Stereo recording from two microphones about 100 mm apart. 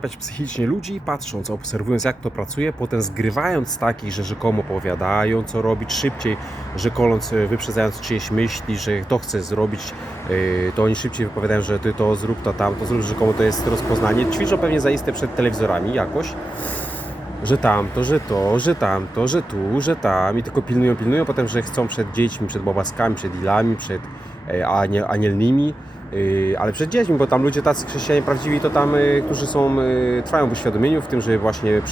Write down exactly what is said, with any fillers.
psychicznie ludzi, patrząc, obserwując, jak to pracuje, potem zgrywając takich, że rzekomo powiadają, co robić szybciej, rzekoląc, wyprzedzając czyjeś myśli, że to chce zrobić, to oni szybciej wypowiadają, że ty to zrób, to tam, to zrób, rzekomo to jest rozpoznanie. Ćwiczą pewnie zaiste przed telewizorami jakoś, że tamto, że to, że tamto, że tu, że tam i tylko pilnują, pilnują, potem, że chcą przed dziećmi, przed bobaskami, przed ilami, przed aniel, anielnymi, ale przed dziećmi, bo tam ludzie tacy chrześcijanie prawdziwi, to tam, którzy są, trwają w uświadomieniu, w tym, że właśnie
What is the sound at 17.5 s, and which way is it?
Speech, 15° left (ahead or behind).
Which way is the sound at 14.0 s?
20° left (ahead or behind).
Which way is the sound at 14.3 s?
5° left (ahead or behind).